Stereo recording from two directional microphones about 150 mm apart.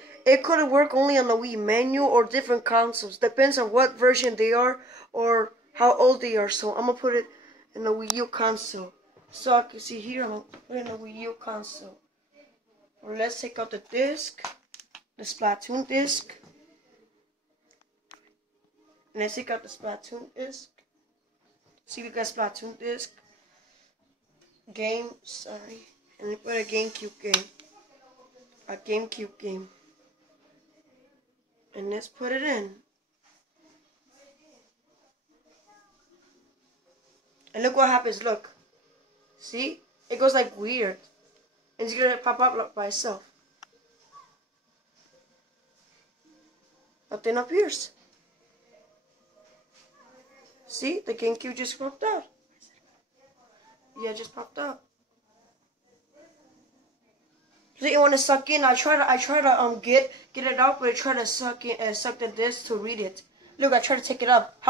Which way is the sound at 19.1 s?
55° right (ahead or behind).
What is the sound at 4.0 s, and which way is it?
Speech, 25° right (ahead or behind).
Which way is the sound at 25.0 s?
45° right (ahead or behind).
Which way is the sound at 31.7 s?
50° right (ahead or behind).